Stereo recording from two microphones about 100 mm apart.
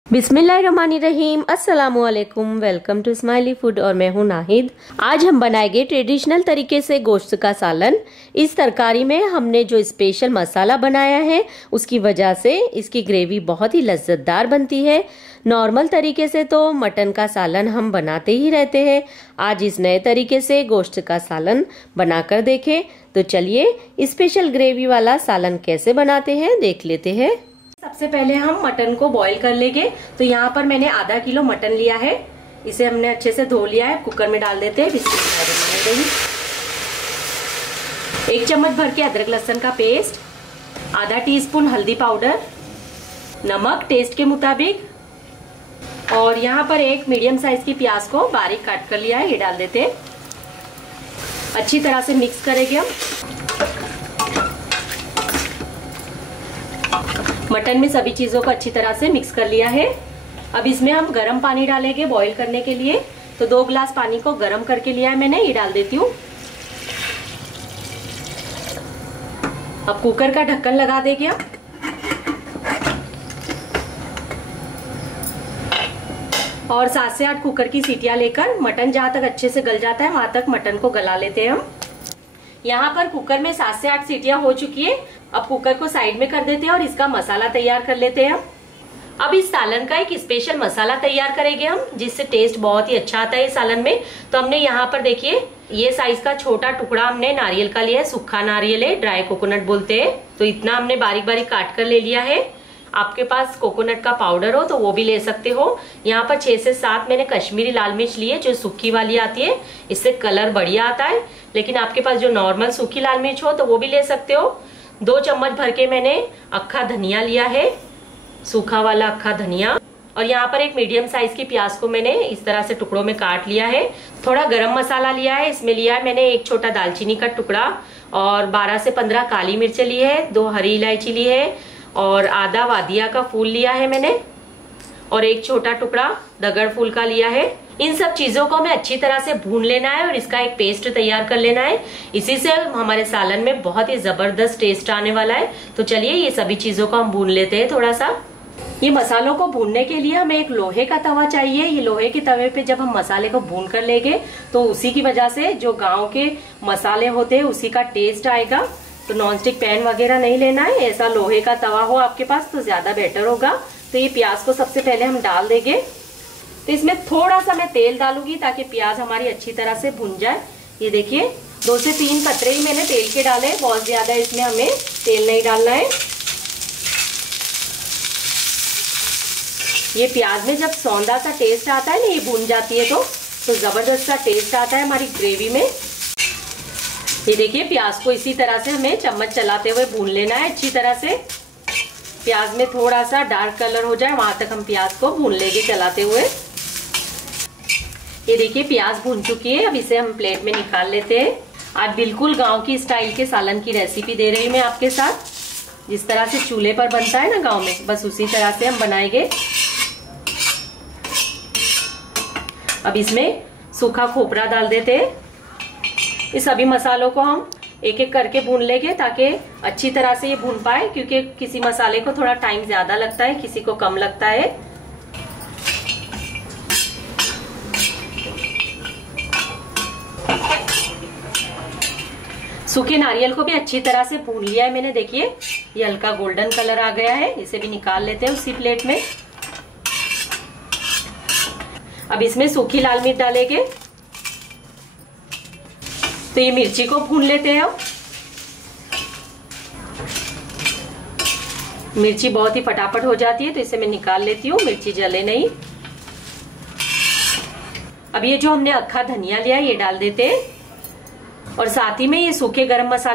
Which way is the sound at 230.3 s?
5° left (ahead or behind).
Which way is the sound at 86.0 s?
25° left (ahead or behind).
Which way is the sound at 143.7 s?
5° right (ahead or behind).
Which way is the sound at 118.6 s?
5° right (ahead or behind).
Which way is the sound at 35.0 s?
Centre (ahead or behind).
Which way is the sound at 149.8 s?
25° left (ahead or behind).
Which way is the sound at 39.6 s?
30° left (ahead or behind).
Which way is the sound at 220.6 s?
15° left (ahead or behind).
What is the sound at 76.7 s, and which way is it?
Speech, 30° left (ahead or behind).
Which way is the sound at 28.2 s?
60° left (ahead or behind).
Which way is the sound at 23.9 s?
10° left (ahead or behind).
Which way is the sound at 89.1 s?
5° right (ahead or behind).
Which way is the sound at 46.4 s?
35° left (ahead or behind).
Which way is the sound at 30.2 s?
25° left (ahead or behind).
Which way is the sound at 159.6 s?
30° left (ahead or behind).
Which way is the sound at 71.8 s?
10° left (ahead or behind).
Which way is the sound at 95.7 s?
5° right (ahead or behind).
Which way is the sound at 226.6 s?
Centre (ahead or behind).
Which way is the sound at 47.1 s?
20° left (ahead or behind).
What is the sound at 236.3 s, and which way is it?
Speech, 25° left (ahead or behind).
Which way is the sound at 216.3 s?
20° left (ahead or behind).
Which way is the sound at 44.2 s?
20° left (ahead or behind).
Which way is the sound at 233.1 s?
20° left (ahead or behind).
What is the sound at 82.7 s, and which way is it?
A woman's voice, 20° left (ahead or behind).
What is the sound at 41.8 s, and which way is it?
A woman's voice, 25° left (ahead or behind).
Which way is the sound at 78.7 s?
30° left (ahead or behind).